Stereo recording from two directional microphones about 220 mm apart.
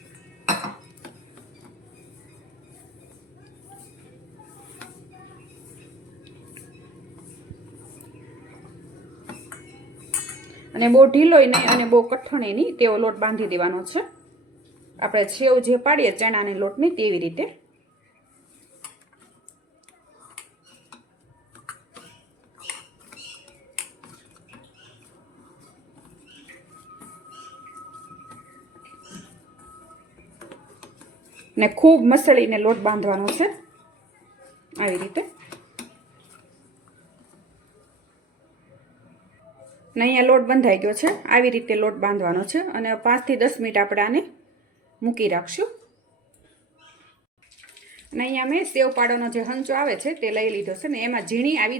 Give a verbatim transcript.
અને બહુ ઢીલોય નહીં અને બહુ કઠણે નહીં તેવો લોટ બાંધી દેવાનો છે. આપણે સેવ જે પાડીએ ચણાની લોટની તેવી રીતે. ને ખૂબ મસળીને લોટ બાંધવાનો છે આવી રીતે. ને અહીંયા લોટ બંધાઈ ગયો છે. આવી રીતે લોટ બાંધવાનો છે અને પાંચથી દસ મિનિટ આપણે આને મૂકી રાખશું. અને અહીંયા મેં સેવ પાડવાનો જે હંચો આવે છે તે લઈ લીધો છે ને એમાં ઝીણી આવી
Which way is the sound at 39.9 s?
40° right (ahead or behind).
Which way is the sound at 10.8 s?
20° right (ahead or behind).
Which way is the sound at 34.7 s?
25° right (ahead or behind).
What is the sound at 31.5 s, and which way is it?
A woman's voice, 25° right (ahead or behind).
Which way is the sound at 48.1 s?
40° right (ahead or behind).